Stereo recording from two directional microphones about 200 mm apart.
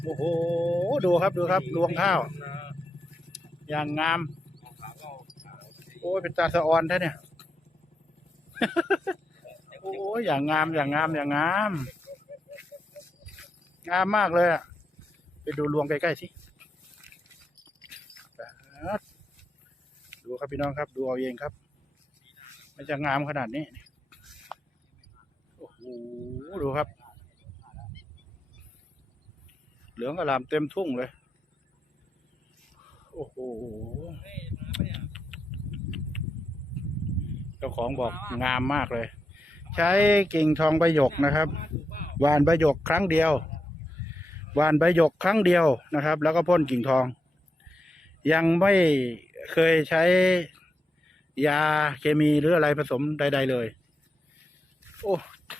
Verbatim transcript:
โอ้โหดูครับดูครับรวงข้าวอย่างงามโอ้ยเป็นตาสะออนแท้เนี่ยโอ้ยอย่างงามอย่างงามอย่างงามงามมากเลยอะไปดูรวงใกล้ๆสิดูครับพี่น้องครับดูเอาเองครับมันจะงามขนาดนี้โอ้โหดูครับเหลืองอลามเต็มทุ่งเลยโอ้โหเจ้าของบอกงามมากเลยใช้กิ่งทองใบหยกนะครับหว่านใบหยกครั้งเดียวหว่านใบหยกครั้งเดียวนะครับแล้วก็พ่นกิ่งทองยังไม่เคยใช้ยาเคมีหรืออะไรผสมใดๆเลยโอ้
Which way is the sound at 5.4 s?
35° left (ahead or behind).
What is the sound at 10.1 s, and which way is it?
Speech, centre (ahead or behind).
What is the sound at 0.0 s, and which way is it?
Speech, 25° left (ahead or behind).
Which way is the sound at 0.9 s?
Centre (ahead or behind).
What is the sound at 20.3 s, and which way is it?
Speech, 5° right (ahead or behind).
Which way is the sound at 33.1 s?
5° left (ahead or behind).